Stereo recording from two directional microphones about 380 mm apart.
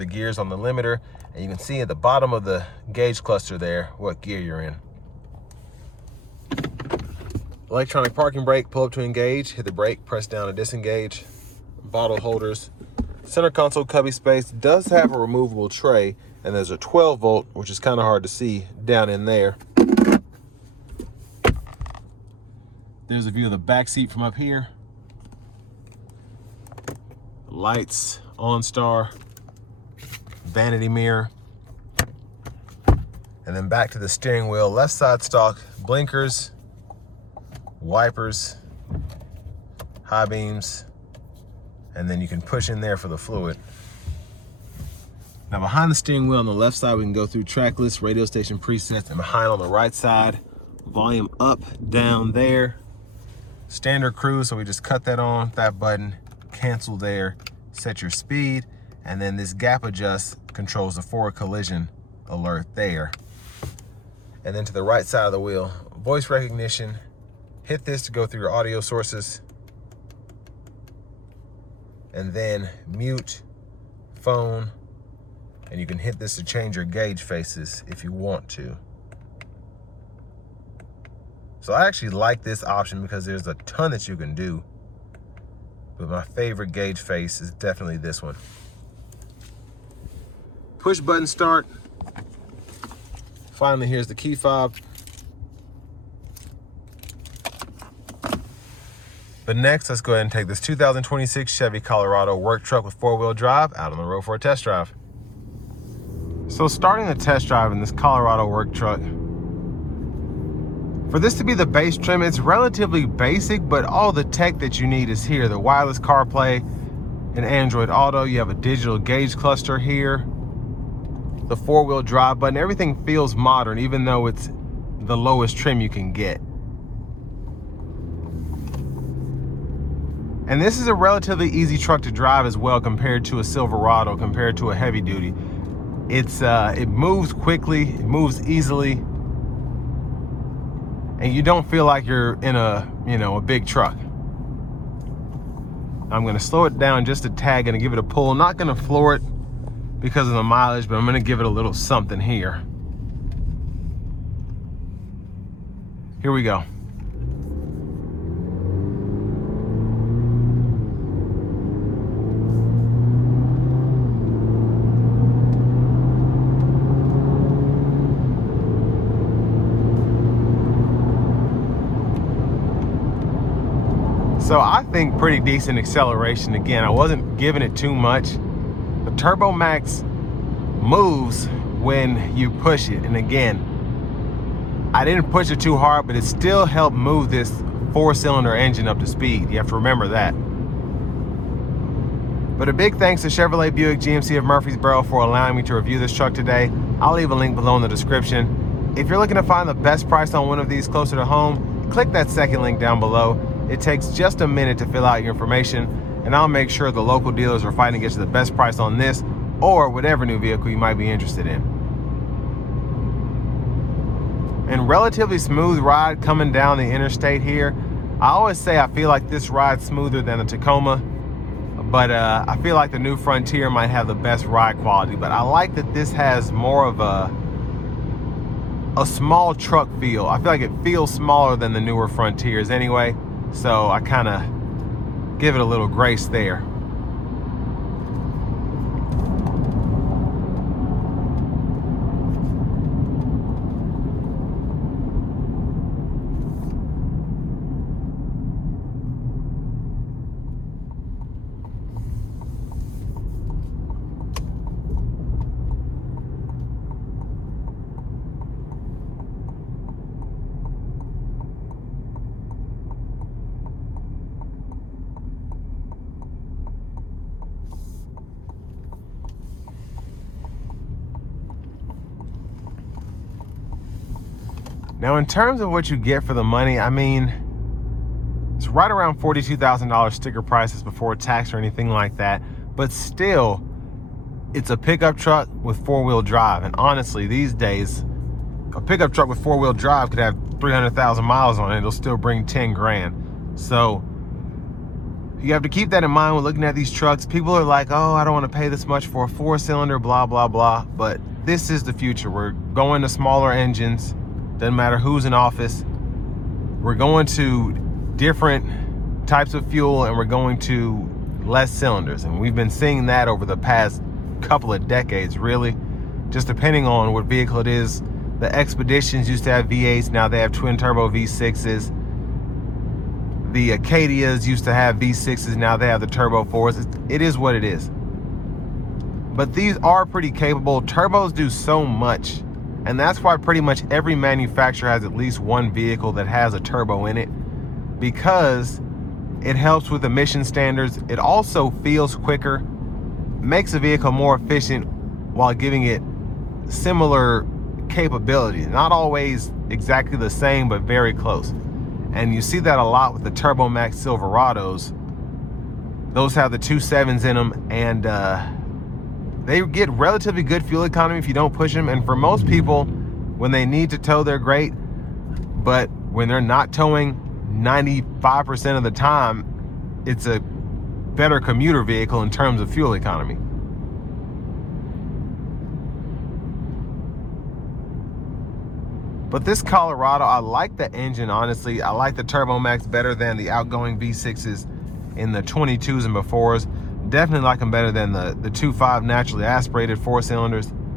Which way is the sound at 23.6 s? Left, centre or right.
Centre.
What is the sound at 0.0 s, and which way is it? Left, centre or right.
Speech, centre.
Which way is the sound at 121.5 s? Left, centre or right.
Centre.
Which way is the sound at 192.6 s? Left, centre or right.
Centre.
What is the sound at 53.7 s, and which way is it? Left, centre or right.
Speech, centre.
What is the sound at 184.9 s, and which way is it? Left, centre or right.
Speech, centre.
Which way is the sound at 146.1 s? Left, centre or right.
Centre.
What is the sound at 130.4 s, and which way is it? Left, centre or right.
Speech, centre.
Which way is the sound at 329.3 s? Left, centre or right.
Centre.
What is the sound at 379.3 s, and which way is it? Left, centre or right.
Speech, centre.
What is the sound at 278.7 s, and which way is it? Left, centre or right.
Speech, centre.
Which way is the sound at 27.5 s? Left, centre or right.
Centre.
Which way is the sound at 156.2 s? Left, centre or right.
Centre.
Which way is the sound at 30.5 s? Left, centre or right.
Centre.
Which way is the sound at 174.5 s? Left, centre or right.
Centre.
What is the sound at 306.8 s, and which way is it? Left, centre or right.
Speech, centre.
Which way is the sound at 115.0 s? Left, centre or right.
Centre.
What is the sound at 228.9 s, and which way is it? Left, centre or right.
Speech, centre.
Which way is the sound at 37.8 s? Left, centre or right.
Centre.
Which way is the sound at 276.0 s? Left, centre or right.
Centre.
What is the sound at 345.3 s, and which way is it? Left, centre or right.
Speech, centre.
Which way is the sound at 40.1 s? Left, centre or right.
Centre.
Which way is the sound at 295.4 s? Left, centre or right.
Centre.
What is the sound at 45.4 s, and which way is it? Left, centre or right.
Speech, centre.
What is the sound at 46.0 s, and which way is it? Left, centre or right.
Speech, centre.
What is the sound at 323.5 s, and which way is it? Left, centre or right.
Speech, centre.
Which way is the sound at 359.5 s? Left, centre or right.
Centre.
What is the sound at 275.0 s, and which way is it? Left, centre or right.
Speech, centre.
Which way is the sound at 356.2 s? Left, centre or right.
Centre.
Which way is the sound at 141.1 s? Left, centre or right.
Centre.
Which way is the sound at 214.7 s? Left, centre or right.
Centre.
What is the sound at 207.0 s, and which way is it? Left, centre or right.
Speech, centre.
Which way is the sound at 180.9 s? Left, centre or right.
Centre.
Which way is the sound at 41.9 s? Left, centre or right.
Centre.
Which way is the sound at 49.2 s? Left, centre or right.
Centre.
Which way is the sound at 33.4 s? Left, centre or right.
Centre.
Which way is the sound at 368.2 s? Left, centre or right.
Centre.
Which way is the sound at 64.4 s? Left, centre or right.
Centre.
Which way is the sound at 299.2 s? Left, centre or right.
Centre.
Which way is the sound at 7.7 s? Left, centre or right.
Centre.